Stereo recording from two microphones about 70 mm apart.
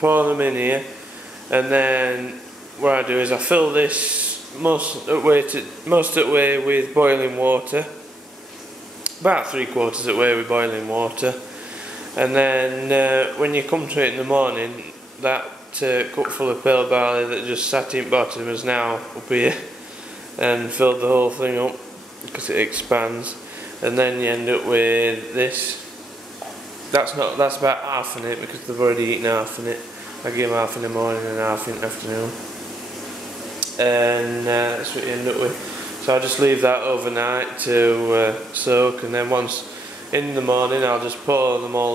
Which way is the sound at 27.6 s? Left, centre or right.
Right.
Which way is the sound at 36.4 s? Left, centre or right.
Right.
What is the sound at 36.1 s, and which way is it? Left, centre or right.
Speech, right.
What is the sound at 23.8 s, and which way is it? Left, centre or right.
Speech, right.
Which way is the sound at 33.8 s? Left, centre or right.
Right.